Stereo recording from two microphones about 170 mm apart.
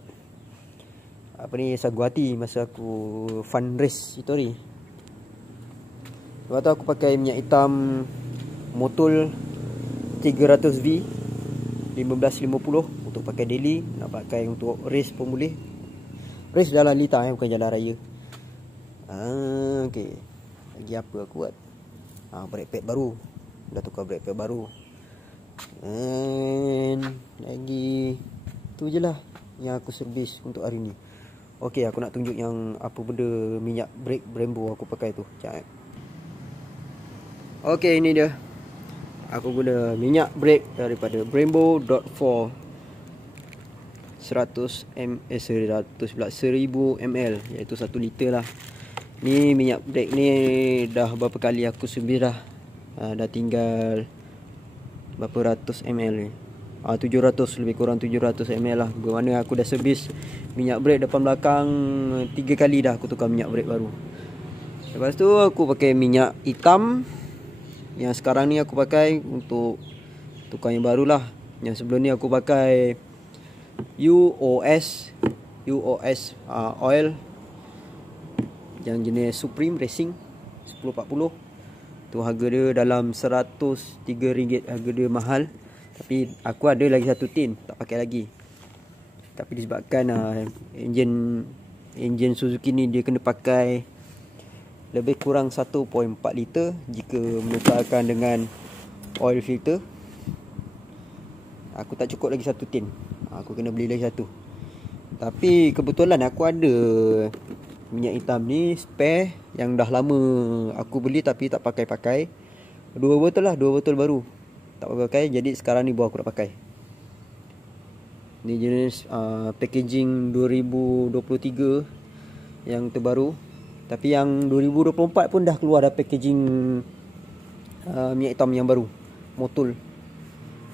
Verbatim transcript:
apa ni, sagu hati masa aku fun race itu hari. Lepas tu aku pakai minyak hitam Motul tiga ratus V lima belas lima puluh untuk pakai daily. Nak pakai untuk race pun boleh. Race jalan lita eh, bukan jalan raya. Ah, okey. Lagi apa aku buat? Ah, brake pad baru. Dah tukar brake pad baru. And lagi tu je lah yang aku servis untuk hari ni. Okey, aku nak tunjuk yang apa benda minyak brake Brembo aku pakai tu. Sekejap. Okey, ini dia. Aku guna minyak brake daripada Brembo dot four seratus mililiter, seratus pula seribu mililiter, iaitu satu liter lah. Ni minyak brake ni dah berapa kali aku servis dah. Ha, dah tinggal berapa ratus mililiter ni. Ha, tujuh ratus, lebih kurang tujuh ratus mililiter lah. Bermakna aku dah servis minyak brake depan belakang tiga kali dah aku tukar minyak brake baru. Lepas tu aku pakai minyak hitam. Yang sekarang ni aku pakai untuk tukar yang baru lah. Yang sebelum ni aku pakai U O S U O S uh, oil yang jenis Supreme Racing sepuluh empat puluh. Tu harga dia dalam seratus tiga ringgit. Harga dia mahal. Tapi aku ada lagi satu tin, tak pakai lagi. Tapi disebabkan uh, enjin enjin Suzuki ni dia kena pakai lebih kurang satu perpuluhan empat liter jika menukarkan dengan oil filter. Aku tak cukup lagi satu tin. Aku kena beli lagi satu. Tapi kebetulan aku ada minyak hitam ni spare yang dah lama aku beli tapi tak pakai-pakai. Dua botol lah, dua botol baru. Tak pakai-pakai, jadi sekarang ni baru aku nak pakai. Ni jenis uh, packaging dua ribu dua puluh tiga yang terbaru. Tapi yang dua ribu dua puluh empat pun dah keluar dah packaging uh, minyak hitam yang baru, Motul.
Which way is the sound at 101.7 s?
5° left (ahead or behind).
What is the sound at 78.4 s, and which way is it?
Speech, 5° right (ahead or behind).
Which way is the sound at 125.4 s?
25° right (ahead or behind).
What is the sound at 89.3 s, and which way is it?
Speech, 10° left (ahead or behind).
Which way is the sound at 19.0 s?
15° left (ahead or behind).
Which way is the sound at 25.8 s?
20° left (ahead or behind).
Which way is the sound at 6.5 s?
25° left (ahead or behind).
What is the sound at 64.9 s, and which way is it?
Speech, 10° left (ahead or behind).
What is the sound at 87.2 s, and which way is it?
Speech, 5° right (ahead or behind).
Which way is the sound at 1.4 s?
10° left (ahead or behind).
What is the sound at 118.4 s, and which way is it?
Speech, 5° right (ahead or behind).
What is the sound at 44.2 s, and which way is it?
Speech, centre (ahead or behind).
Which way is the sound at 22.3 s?
20° left (ahead or behind).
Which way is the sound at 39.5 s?
5° left (ahead or behind).